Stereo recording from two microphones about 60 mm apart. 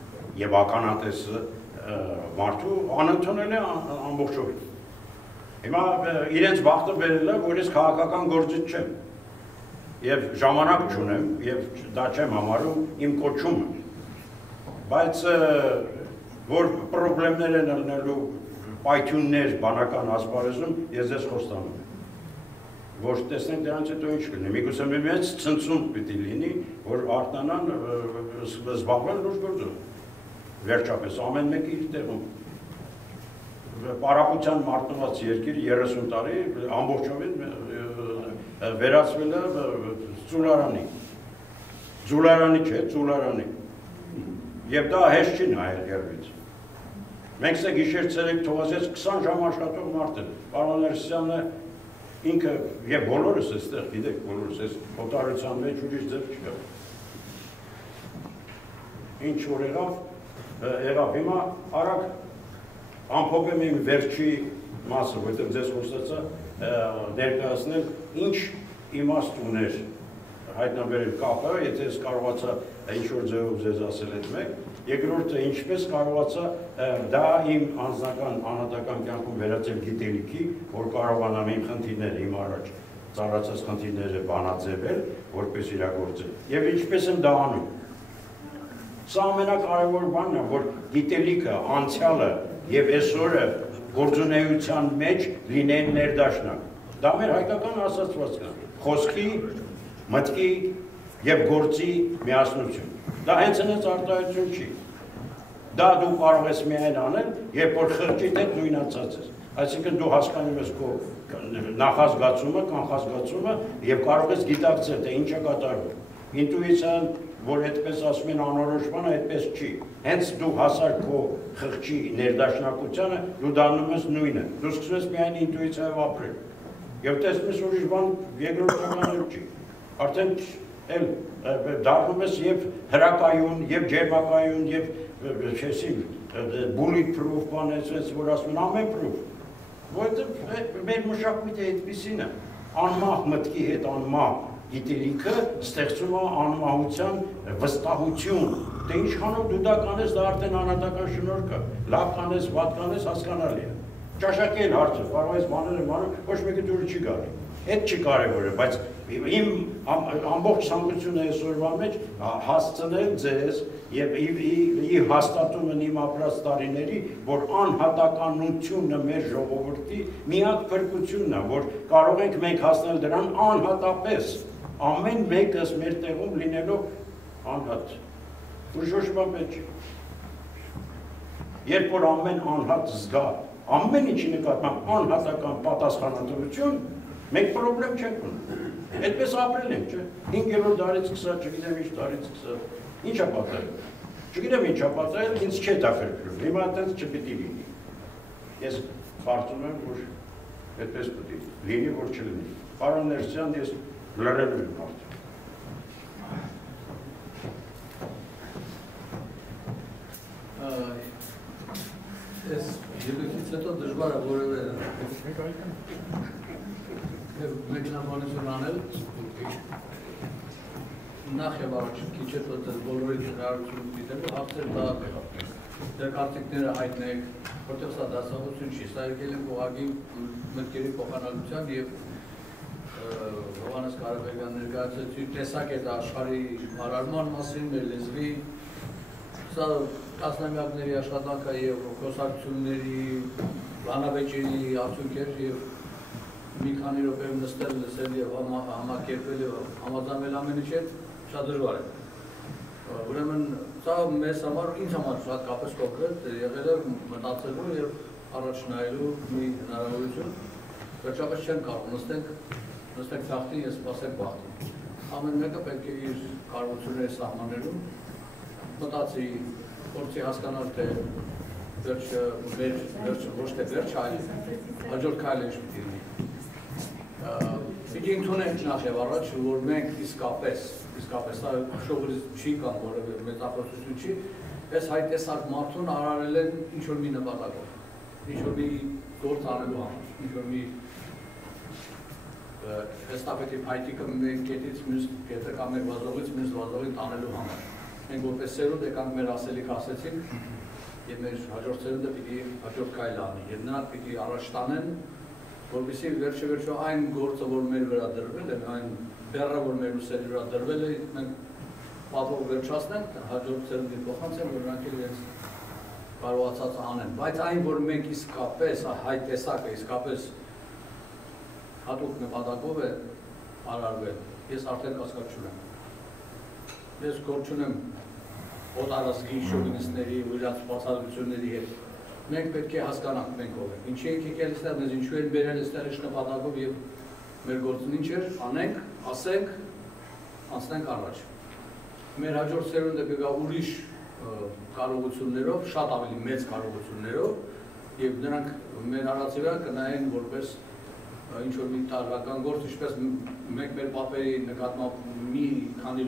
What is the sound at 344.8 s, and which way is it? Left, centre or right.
A man's voice, centre.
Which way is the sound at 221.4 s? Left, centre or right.
Centre.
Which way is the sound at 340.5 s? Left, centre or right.
Centre.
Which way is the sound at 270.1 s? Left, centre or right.
Centre.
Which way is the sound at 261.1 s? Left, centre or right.
Centre.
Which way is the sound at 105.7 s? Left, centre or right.
Centre.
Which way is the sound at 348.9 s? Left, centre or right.
Centre.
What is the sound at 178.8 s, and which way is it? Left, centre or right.
A man's voice, centre.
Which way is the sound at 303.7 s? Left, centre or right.
Centre.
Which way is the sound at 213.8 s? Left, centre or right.
Centre.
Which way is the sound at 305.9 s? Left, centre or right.
Centre.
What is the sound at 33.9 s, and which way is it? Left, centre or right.
A man's voice, centre.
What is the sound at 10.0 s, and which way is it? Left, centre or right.
A man's voice, centre.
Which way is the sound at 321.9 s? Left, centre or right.
Centre.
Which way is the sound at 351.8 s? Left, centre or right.
Centre.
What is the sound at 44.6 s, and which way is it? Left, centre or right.
A man's voice, centre.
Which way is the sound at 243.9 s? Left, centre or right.
Centre.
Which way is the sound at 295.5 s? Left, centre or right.
Centre.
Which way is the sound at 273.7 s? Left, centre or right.
Centre.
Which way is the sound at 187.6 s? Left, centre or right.
Centre.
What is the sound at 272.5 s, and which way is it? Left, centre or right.
A man's voice, centre.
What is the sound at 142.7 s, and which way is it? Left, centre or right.
A man's voice, centre.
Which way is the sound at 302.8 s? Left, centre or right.
Centre.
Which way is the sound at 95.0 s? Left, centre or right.
Centre.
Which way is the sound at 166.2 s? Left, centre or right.
Centre.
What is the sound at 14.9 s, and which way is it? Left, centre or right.
A man's voice, centre.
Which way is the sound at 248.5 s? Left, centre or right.
Centre.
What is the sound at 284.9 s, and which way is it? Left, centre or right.
A man's voice, centre.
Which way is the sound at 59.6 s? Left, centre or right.
Left.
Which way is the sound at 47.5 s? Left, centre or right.
Centre.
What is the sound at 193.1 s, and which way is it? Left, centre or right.
A man's voice, centre.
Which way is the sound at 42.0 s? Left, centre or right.
Centre.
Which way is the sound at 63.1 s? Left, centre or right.
Left.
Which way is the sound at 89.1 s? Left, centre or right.
Centre.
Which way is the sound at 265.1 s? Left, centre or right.
Centre.